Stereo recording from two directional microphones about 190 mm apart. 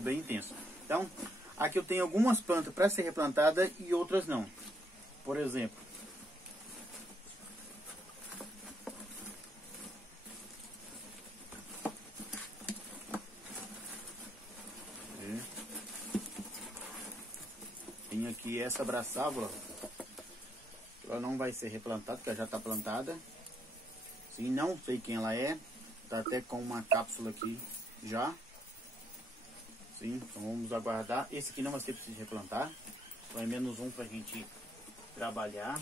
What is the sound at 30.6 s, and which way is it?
Speech, 10° right (ahead or behind).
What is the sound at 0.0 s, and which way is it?
Speech, 10° right (ahead or behind).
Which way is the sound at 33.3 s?
Centre (ahead or behind).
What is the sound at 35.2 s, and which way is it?
Speech, 5° left (ahead or behind).